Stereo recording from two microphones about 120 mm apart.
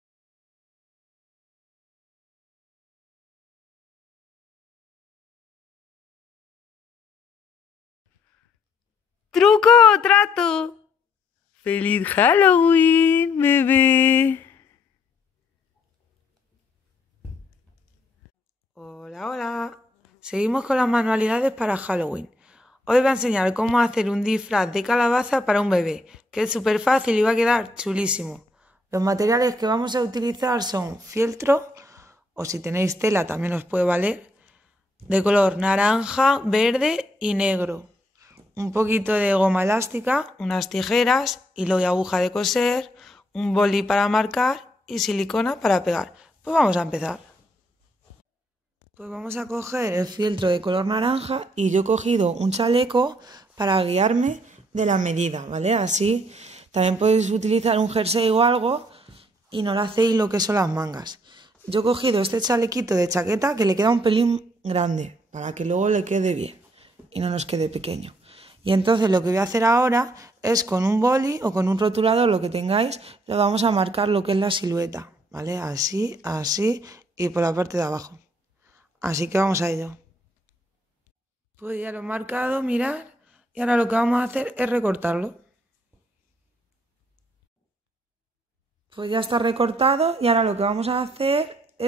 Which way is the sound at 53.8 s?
70° right (ahead or behind).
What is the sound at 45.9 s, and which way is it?
A woman's voice, 5° right (ahead or behind).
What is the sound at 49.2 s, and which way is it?
Speech, 20° right (ahead or behind).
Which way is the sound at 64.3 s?
65° right (ahead or behind).